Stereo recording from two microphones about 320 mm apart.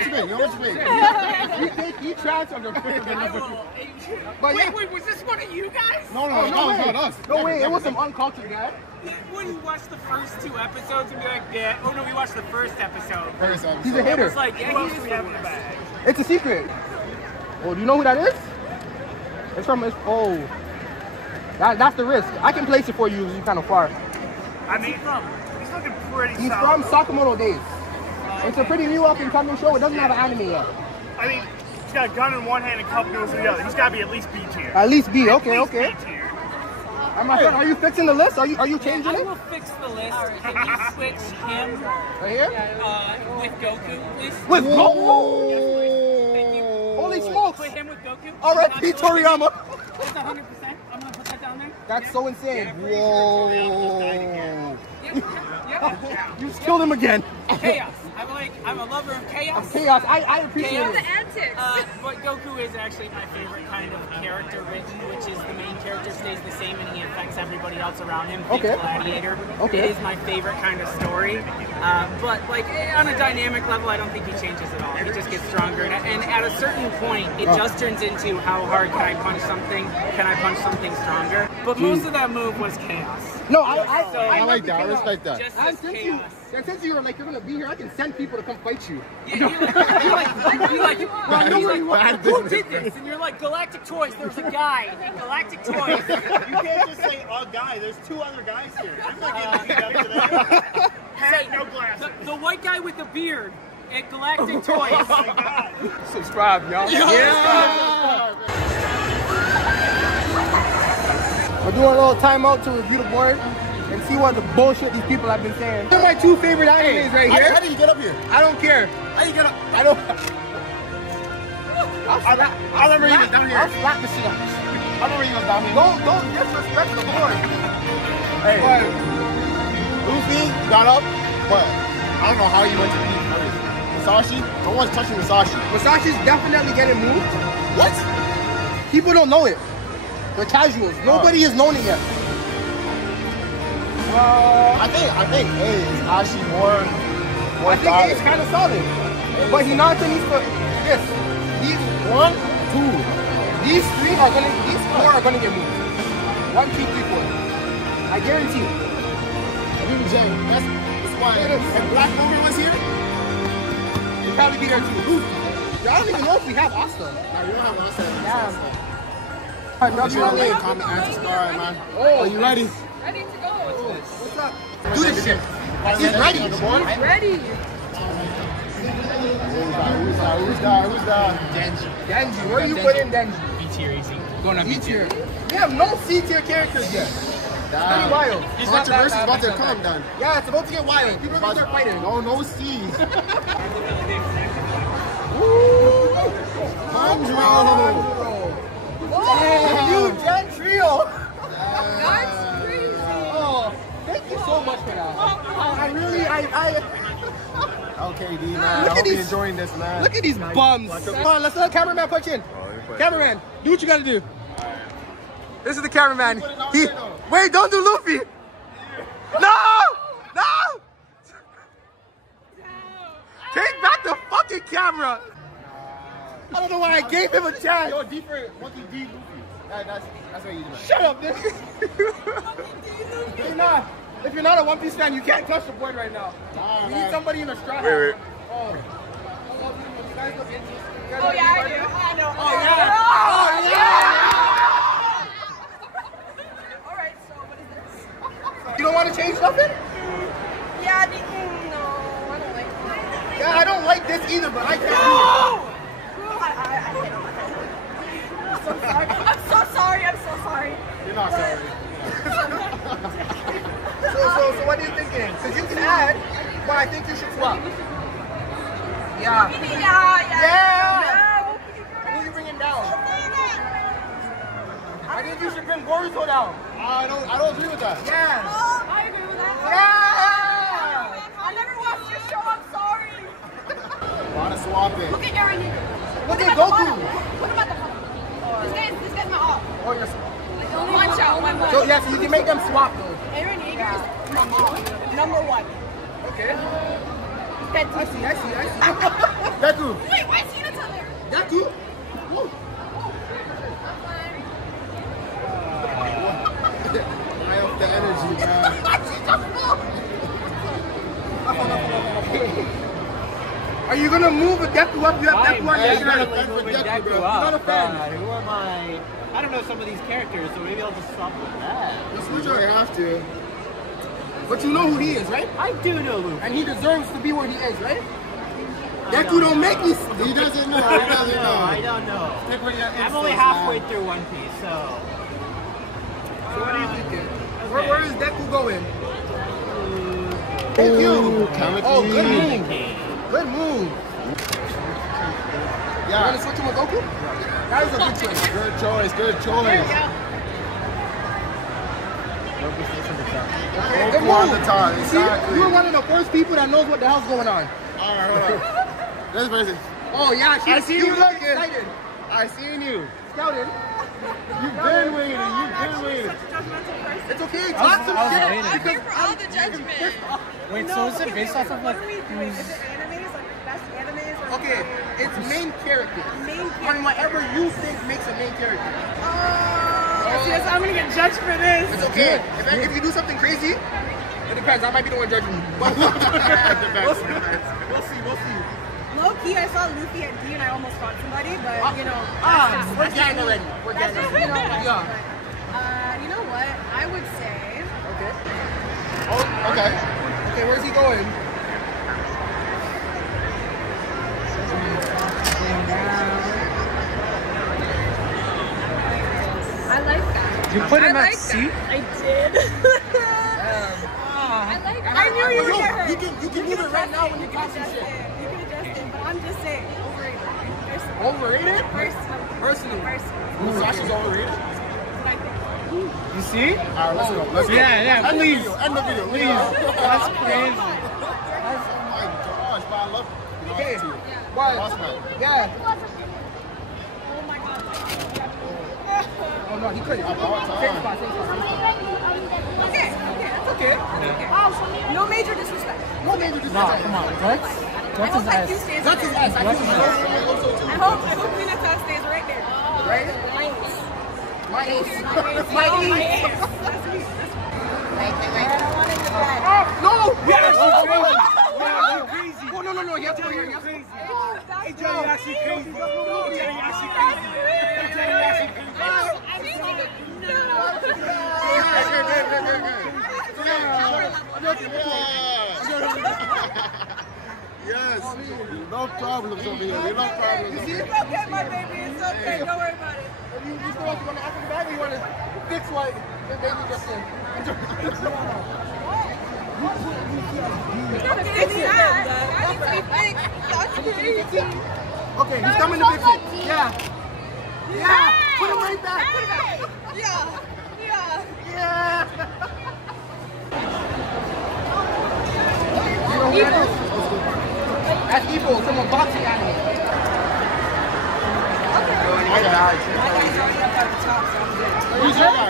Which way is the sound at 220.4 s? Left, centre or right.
Centre.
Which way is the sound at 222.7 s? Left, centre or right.
Right.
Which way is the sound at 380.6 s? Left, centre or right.
Centre.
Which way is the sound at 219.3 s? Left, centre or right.
Centre.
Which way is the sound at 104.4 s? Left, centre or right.
Right.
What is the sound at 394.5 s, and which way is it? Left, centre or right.
Speech, left.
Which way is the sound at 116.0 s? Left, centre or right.
Right.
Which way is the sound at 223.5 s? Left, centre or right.
Centre.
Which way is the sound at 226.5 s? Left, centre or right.
Right.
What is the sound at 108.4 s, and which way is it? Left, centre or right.
Music, centre.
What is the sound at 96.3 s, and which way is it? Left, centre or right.
Speech, left.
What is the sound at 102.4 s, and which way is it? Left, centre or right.
A man's voice, centre.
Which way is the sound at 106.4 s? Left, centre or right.
Centre.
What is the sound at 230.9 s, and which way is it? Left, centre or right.
Speech, right.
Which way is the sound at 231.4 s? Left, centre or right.
Centre.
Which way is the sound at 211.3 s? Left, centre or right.
Left.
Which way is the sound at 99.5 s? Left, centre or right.
Right.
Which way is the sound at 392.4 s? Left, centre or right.
Left.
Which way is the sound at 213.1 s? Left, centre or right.
Left.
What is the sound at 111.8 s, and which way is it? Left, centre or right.
Speech, centre.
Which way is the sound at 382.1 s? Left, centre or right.
Left.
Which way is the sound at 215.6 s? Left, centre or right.
Centre.